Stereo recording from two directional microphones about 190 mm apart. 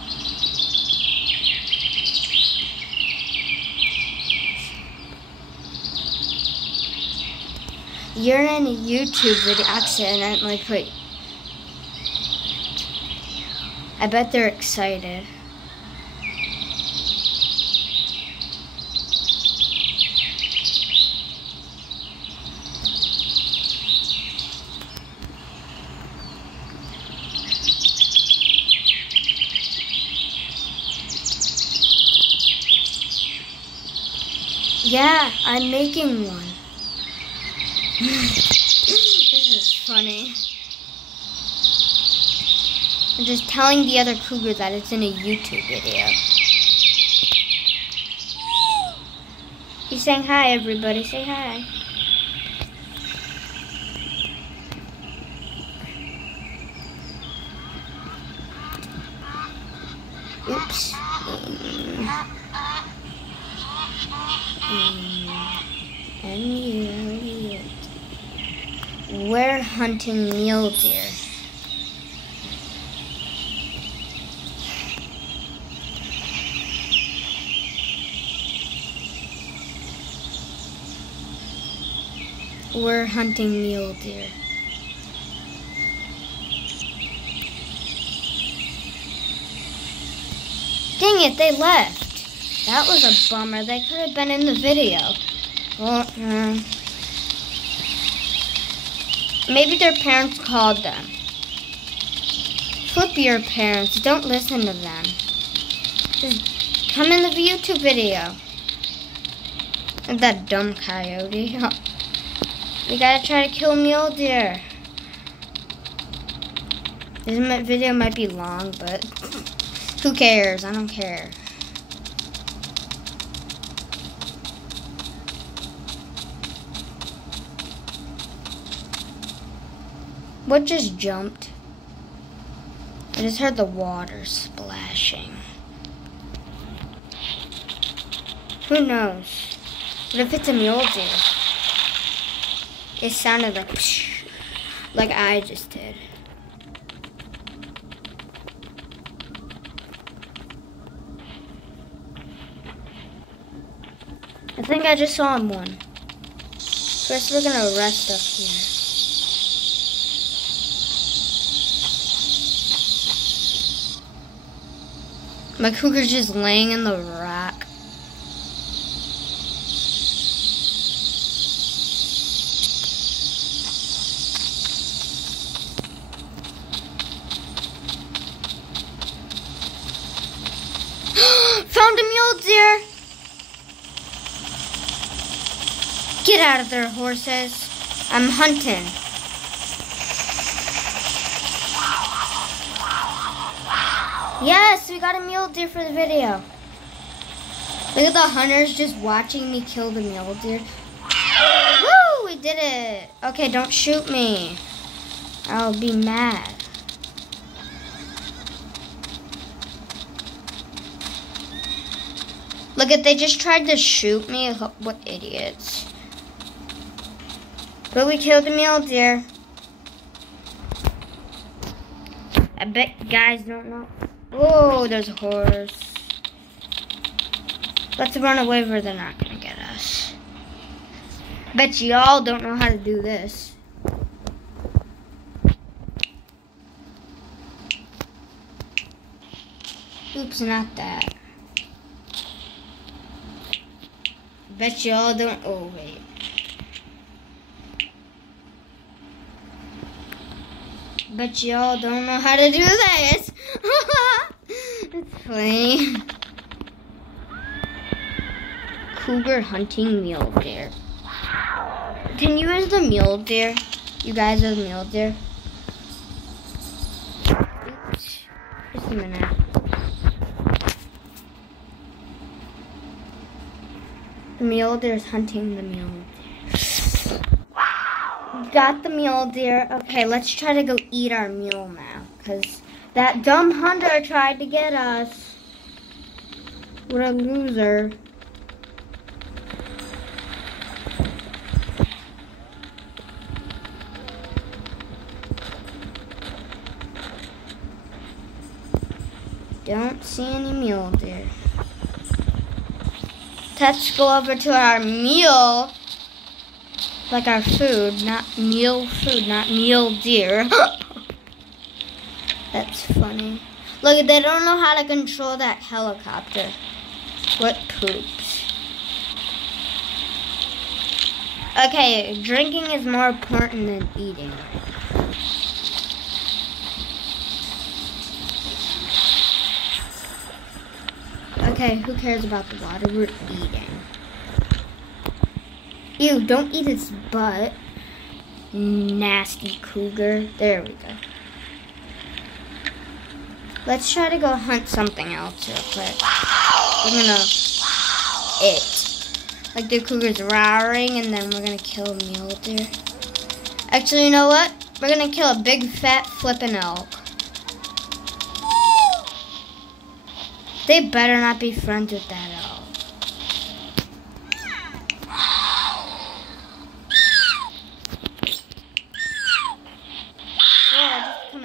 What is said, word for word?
You're in a YouTube video, accidentally put. I bet they're excited. Yeah, I'm making one. This is funny. I'm just telling the other cougar that it's in a YouTube video. He's saying hi, everybody. Say hi. Oops. Um, and you, we're hunting mule deer. We're hunting mule deer. Dang it, they left. That was a bummer. They could have been in the video. Well, uh, maybe their parents called them. Flip your parents. Don't listen to them. Just come in the YouTube video. And that dumb coyote. We gotta try to kill mule deer. This video might be long, but who cares? I don't care. What just jumped? I just heard the water splashing. Who knows? What if it's a mule deer? It sounded like psh, like I just did. I think I just saw him one. First we're gonna rest up here. My cougar's just laying in the rock. Found a mule deer! Get out of there, horses. I'm hunting. Yes, we got a mule deer for the video. Look at the hunters just watching me kill the mule deer. Woo! We did it. Okay, don't shoot me. I'll be mad. Look at, they just tried to shoot me. What idiots. But we killed the mule deer. I bet you guys don't know. Oh, there's a horse. Let's run away where they're not gonna get us. I bet y'all don't know how to do this. Oops, not that. I bet y'all don't. Oh, wait. Bet y'all don't know how to do this. That's funny. Cougar hunting mule deer. Can you as the mule deer? You guys are the mule deer. Oops. Just a minute. The mule deer is hunting the mule deer. Got the mule deer. Okay, let's try to go eat our mule now. Because that dumb hunter tried to get us. What a loser. Don't see any mule deer. Let's go over to our meal. Like our food, not meal food, not mule deer. That's funny. Look, they don't know how to control that helicopter. What poops. Okay, drinking is more important than eating. Okay, who cares about the water? We're eating. Ew, don't eat its butt. Nasty cougar. There we go. Let's try to go hunt something else real quick. We're gonna it. Like the cougar's roaring and then we're gonna kill a mule deer. Actually, you know what? We're gonna kill a big fat flippin' elk. They better not be friends with that elk.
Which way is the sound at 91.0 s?
Centre (ahead or behind).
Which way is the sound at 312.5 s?
15° left (ahead or behind).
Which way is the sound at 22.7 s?
Centre (ahead or behind).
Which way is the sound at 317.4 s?
5° left (ahead or behind).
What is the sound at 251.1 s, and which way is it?
A woman's voice, 30° left (ahead or behind).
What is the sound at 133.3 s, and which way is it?
Speech, centre (ahead or behind).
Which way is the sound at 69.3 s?
Centre (ahead or behind).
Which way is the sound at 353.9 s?
5° left (ahead or behind).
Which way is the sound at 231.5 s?
10° left (ahead or behind).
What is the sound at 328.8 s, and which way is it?
Splash, centre (ahead or behind).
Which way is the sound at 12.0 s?
Centre (ahead or behind).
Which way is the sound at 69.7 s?
Centre (ahead or behind).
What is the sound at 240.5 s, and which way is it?
Speech, 25° left (ahead or behind).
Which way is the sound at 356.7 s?
5° right (ahead or behind).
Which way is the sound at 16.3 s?
Centre (ahead or behind).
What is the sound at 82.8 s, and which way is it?
Speech, 10° left (ahead or behind).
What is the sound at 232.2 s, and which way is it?
A woman's voice, 5° left (ahead or behind).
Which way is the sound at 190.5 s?
Centre (ahead or behind).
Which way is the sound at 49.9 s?
10° left (ahead or behind).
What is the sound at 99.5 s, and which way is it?
Speech, 5° left (ahead or behind).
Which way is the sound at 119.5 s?
5° right (ahead or behind).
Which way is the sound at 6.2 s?
Centre (ahead or behind).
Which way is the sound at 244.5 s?
35° left (ahead or behind).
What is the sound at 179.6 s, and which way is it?
Clip-clop, 5° right (ahead or behind).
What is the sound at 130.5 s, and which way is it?
Speech, 10° left (ahead or behind).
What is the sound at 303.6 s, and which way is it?
Speech, 5° right (ahead or behind).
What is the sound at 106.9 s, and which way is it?
Speech, 5° left (ahead or behind).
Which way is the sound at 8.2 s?
Centre (ahead or behind).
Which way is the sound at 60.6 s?
Centre (ahead or behind).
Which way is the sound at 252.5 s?
15° left (ahead or behind).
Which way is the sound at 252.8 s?
25° left (ahead or behind).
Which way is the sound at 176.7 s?
5° right (ahead or behind).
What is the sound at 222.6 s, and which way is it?
A woman's voice, centre (ahead or behind).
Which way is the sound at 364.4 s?
Centre (ahead or behind).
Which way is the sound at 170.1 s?
50° right (ahead or behind).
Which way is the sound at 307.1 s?
10° left (ahead or behind).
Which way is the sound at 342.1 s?
5° left (ahead or behind).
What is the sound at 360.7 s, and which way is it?
A woman's voice, 10° left (ahead or behind).